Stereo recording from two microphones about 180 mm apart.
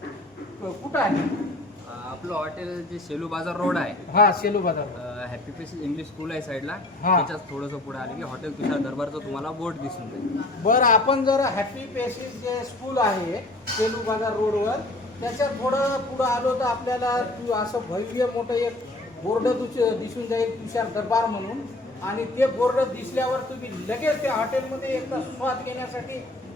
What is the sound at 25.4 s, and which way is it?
A woman's voice, 15° left (ahead or behind).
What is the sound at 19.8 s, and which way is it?
A woman's voice, 20° left (ahead or behind).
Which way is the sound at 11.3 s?
15° left (ahead or behind).